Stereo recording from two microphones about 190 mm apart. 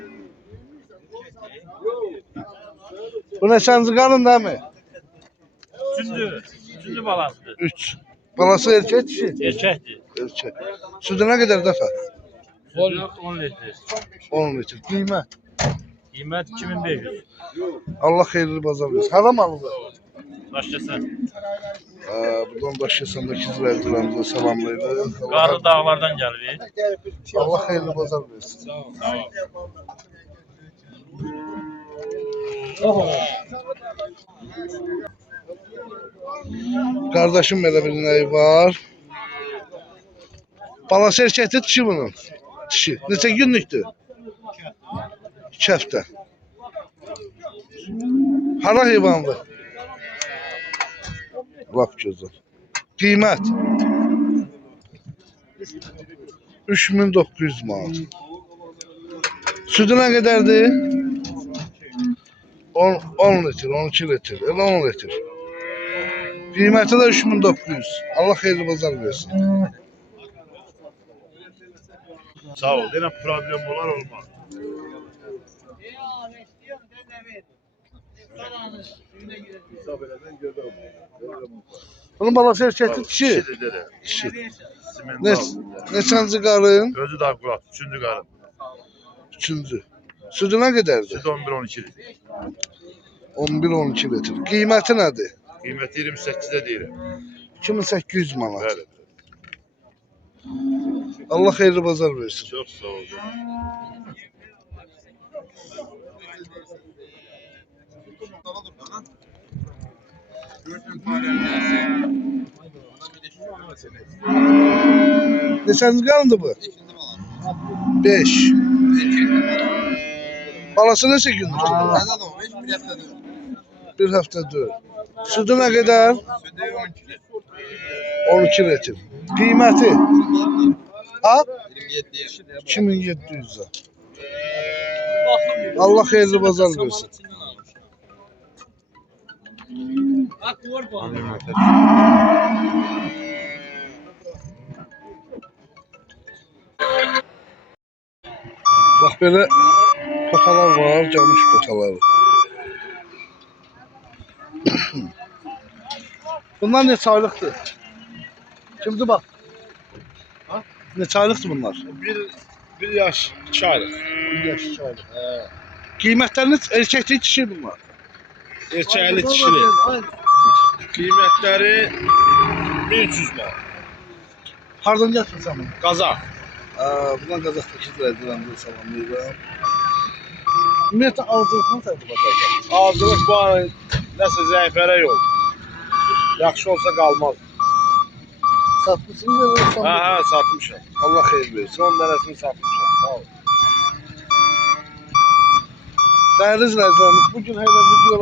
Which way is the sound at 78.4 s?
50° right (ahead or behind).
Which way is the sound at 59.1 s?
50° right (ahead or behind).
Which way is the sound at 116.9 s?
25° right (ahead or behind).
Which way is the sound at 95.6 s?
35° right (ahead or behind).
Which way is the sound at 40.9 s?
5° right (ahead or behind).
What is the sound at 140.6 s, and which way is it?
Speech, 35° right (ahead or behind).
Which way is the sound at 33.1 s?
45° right (ahead or behind).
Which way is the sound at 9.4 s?
30° right (ahead or behind).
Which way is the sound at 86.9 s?
30° right (ahead or behind).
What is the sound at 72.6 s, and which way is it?
Speech, 45° right (ahead or behind).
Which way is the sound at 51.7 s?
10° right (ahead or behind).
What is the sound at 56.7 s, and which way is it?
Speech, 5° right (ahead or behind).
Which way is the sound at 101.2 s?
Centre (ahead or behind).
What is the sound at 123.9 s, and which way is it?
Speech, 5° left (ahead or behind).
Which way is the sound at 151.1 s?
10° right (ahead or behind).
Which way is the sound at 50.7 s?
55° right (ahead or behind).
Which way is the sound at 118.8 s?
60° right (ahead or behind).